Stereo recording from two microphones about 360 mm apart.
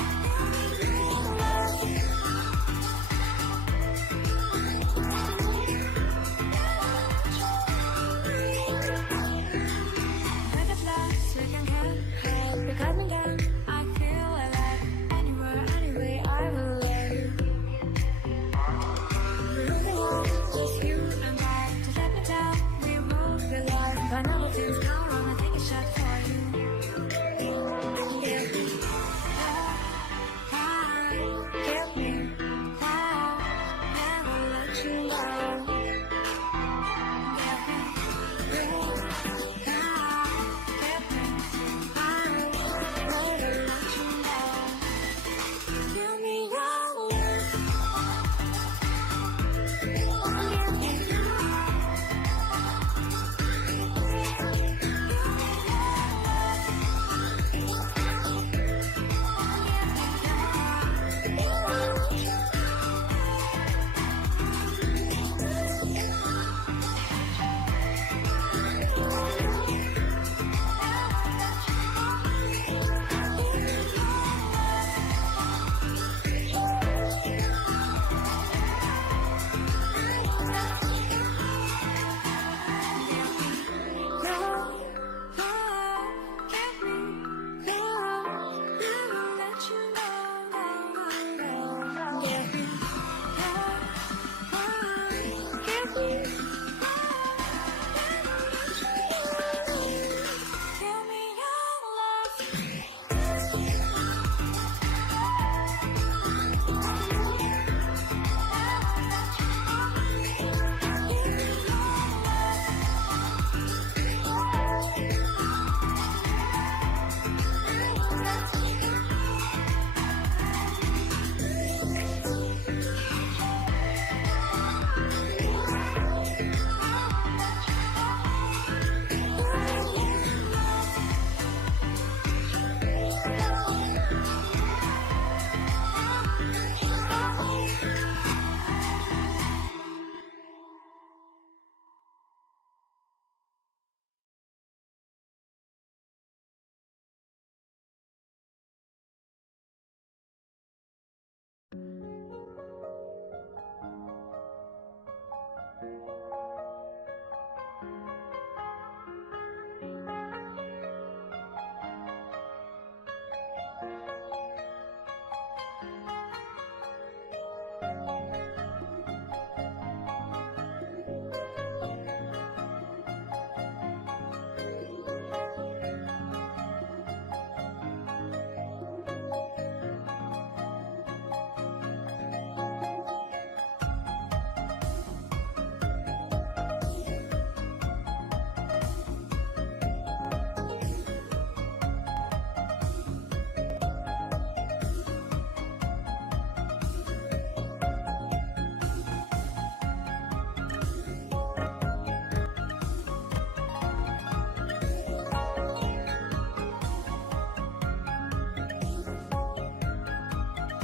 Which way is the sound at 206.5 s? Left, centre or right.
Right.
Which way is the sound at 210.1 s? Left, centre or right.
Left.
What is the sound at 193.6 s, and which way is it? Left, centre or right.
Music, right.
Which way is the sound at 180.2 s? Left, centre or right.
Left.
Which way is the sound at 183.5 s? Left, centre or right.
Right.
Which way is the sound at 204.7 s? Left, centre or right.
Left.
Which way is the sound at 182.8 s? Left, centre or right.
Centre.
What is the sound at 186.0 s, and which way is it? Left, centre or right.
Music, right.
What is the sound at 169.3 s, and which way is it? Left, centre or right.
Music, right.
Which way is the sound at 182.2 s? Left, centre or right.
Left.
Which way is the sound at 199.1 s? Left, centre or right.
Right.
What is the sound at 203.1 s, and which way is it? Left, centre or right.
Music, left.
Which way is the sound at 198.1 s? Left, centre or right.
Centre.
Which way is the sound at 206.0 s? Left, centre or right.
Right.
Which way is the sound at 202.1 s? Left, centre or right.
Left.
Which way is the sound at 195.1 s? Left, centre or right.
Left.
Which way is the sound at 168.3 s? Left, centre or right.
Right.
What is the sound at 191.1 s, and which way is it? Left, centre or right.
Music, right.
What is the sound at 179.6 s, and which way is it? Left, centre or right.
Music, left.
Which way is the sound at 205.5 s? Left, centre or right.
Centre.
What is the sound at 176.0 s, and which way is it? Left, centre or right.
Music, right.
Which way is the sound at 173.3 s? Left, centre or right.
Left.